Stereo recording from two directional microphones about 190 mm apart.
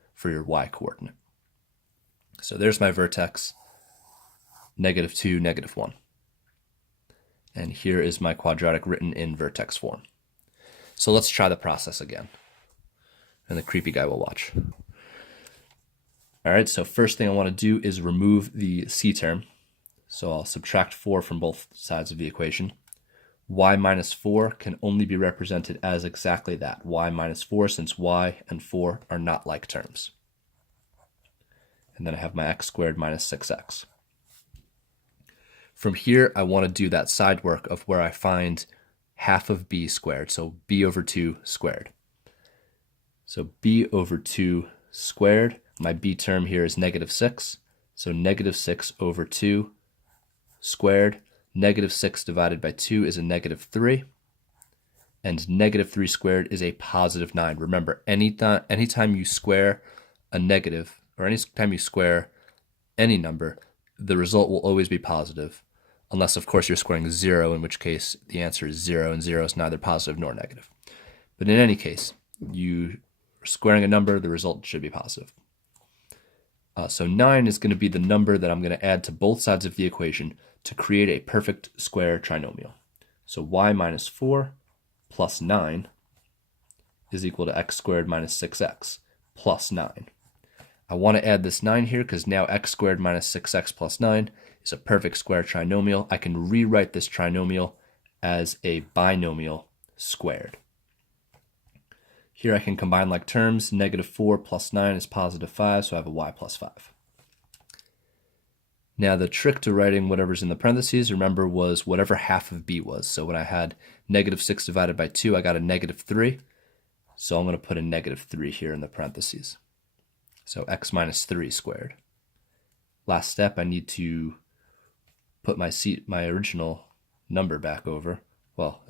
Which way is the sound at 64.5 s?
50° left (ahead or behind).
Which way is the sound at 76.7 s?
45° left (ahead or behind).